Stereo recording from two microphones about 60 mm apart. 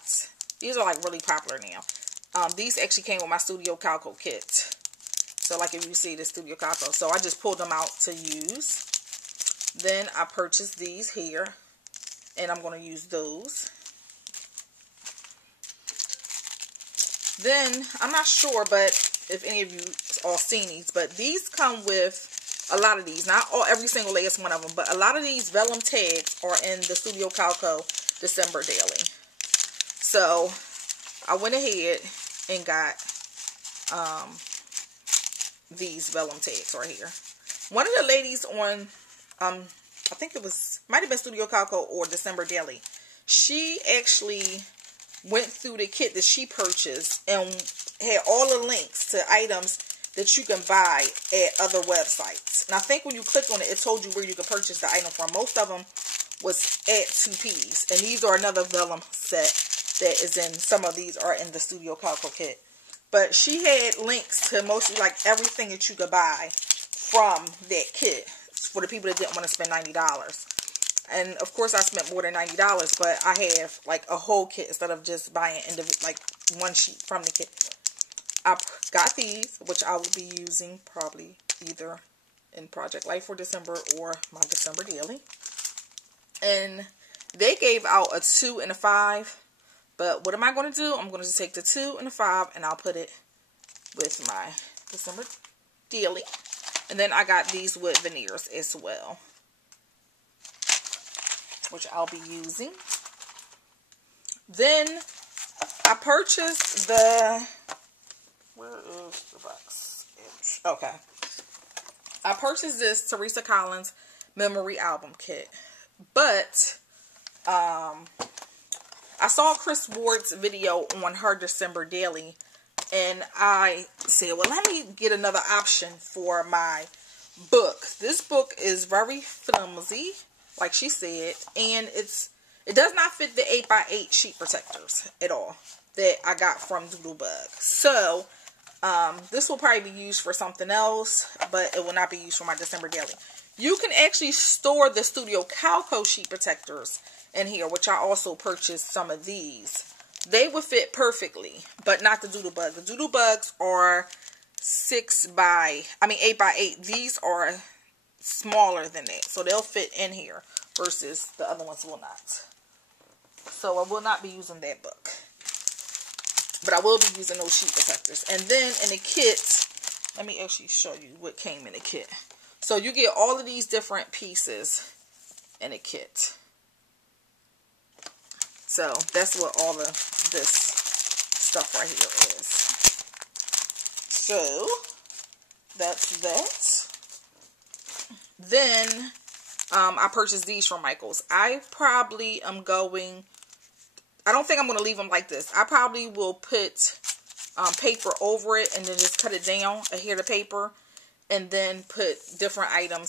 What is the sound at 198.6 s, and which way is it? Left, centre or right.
Speech, centre.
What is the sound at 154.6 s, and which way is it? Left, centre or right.
A woman's voice, right.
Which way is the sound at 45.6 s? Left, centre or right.
Right.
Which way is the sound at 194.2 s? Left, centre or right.
Right.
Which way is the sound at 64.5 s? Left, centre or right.
Right.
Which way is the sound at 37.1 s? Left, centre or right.
Centre.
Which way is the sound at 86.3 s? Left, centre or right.
Right.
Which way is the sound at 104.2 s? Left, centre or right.
Right.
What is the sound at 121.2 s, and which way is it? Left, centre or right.
Speech, right.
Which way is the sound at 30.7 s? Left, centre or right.
Centre.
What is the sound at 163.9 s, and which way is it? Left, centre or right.
Speech, right.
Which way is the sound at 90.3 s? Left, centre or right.
Right.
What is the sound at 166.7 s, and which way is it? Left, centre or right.
Speech, right.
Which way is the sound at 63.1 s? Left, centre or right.
Right.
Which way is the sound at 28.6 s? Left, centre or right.
Centre.